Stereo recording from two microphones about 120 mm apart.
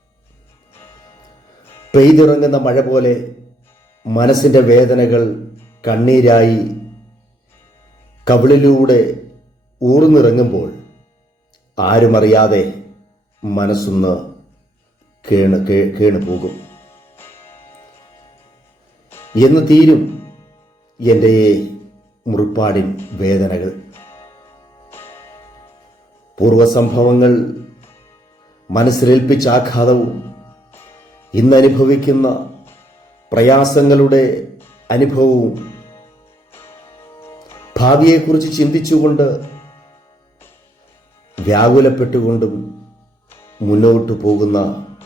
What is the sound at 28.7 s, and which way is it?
Speech, 30° left (ahead or behind).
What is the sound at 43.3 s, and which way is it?
Music, 20° left (ahead or behind).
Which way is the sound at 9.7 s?
30° left (ahead or behind).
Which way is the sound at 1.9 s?
35° left (ahead or behind).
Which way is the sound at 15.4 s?
35° left (ahead or behind).